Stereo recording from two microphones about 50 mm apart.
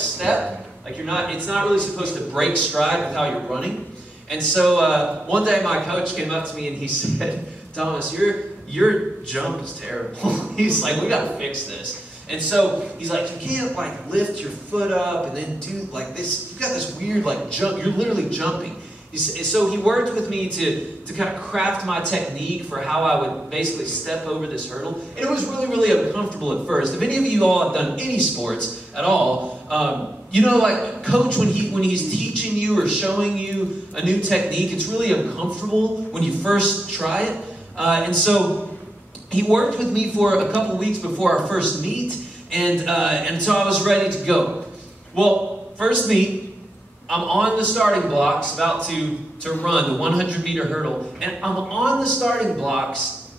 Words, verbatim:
step. Like you're not, it's not really supposed to break stride with how you're running. And so uh, one day my coach came up to me and he said, Thomas, your, your jump is terrible. He's like, we got to fix this. And so he's like, you can't like lift your foot up and then do like this. You've got this weird like jump. You're literally jumping. So he worked with me to, to kind of craft my technique for how I would basically step over this hurdle. And it was really, really uncomfortable at first. If any of you all have done any sports at all, um, you know, like coach, when he when he's teaching you or showing you a new technique, it's really uncomfortable when you first try it. Uh, and so he worked with me for a couple weeks before our first meet, and uh, and so I was ready to go. Well, first meet, I'm on the starting blocks, about to, to run the one hundred meter hurdle, and I'm on the starting blocks,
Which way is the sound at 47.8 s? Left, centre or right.
Centre.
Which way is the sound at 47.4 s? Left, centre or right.
Right.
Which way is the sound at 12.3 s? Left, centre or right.
Centre.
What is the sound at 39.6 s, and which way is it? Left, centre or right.
A man's voice, centre.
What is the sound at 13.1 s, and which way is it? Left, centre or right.
A man's voice, right.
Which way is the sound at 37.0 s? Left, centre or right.
Centre.